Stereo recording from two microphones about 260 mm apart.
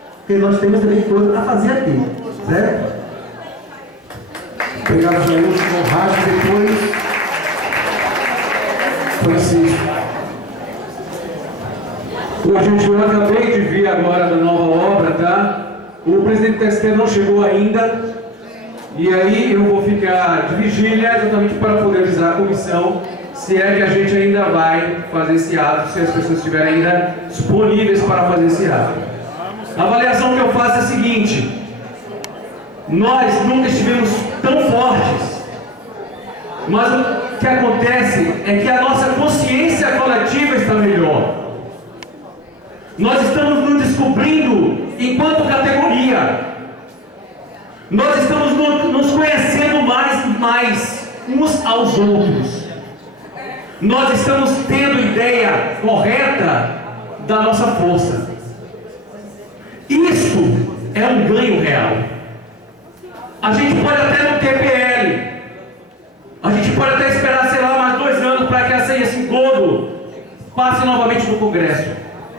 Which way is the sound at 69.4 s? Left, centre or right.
Centre.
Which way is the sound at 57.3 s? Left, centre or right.
Centre.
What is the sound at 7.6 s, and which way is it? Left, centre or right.
Applause, centre.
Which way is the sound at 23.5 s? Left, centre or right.
Centre.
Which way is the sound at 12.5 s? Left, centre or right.
Centre.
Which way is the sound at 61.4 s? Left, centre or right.
Centre.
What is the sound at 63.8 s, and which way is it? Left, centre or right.
A man's voice, centre.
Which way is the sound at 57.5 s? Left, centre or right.
Centre.